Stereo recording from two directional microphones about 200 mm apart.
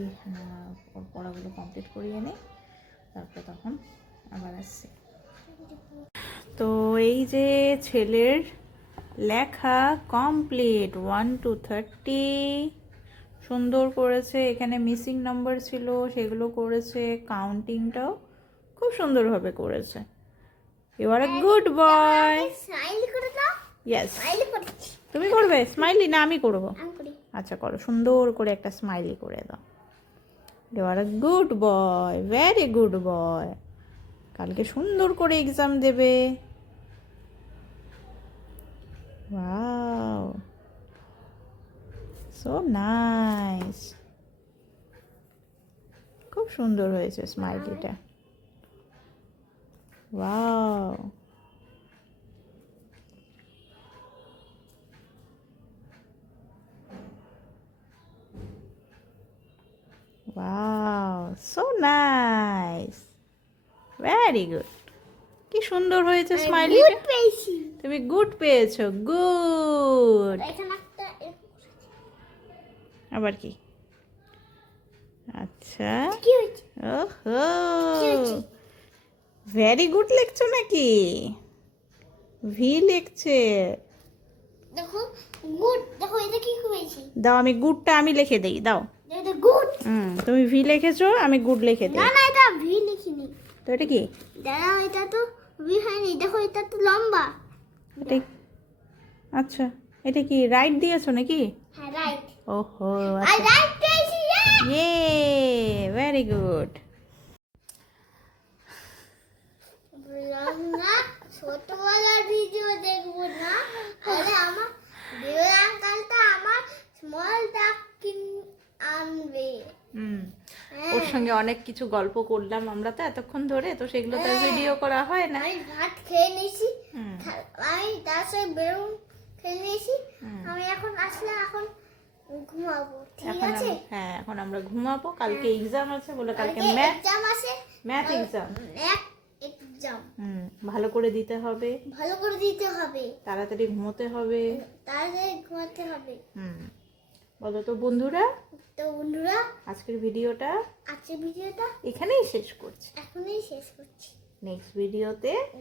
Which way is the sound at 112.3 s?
20° left (ahead or behind).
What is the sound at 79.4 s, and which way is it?
Speech, 10° left (ahead or behind).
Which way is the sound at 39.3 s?
20° left (ahead or behind).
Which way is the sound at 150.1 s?
10° right (ahead or behind).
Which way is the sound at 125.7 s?
15° left (ahead or behind).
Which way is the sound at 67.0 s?
5° left (ahead or behind).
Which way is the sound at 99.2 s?
10° left (ahead or behind).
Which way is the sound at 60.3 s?
15° left (ahead or behind).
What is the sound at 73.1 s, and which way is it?
Speech, 5° left (ahead or behind).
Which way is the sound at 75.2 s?
10° left (ahead or behind).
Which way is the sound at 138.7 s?
10° left (ahead or behind).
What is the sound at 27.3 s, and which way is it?
Speech, 15° left (ahead or behind).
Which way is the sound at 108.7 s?
Centre (ahead or behind).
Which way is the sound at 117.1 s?
15° left (ahead or behind).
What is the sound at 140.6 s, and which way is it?
Speech, 5° right (ahead or behind).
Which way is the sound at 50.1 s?
25° left (ahead or behind).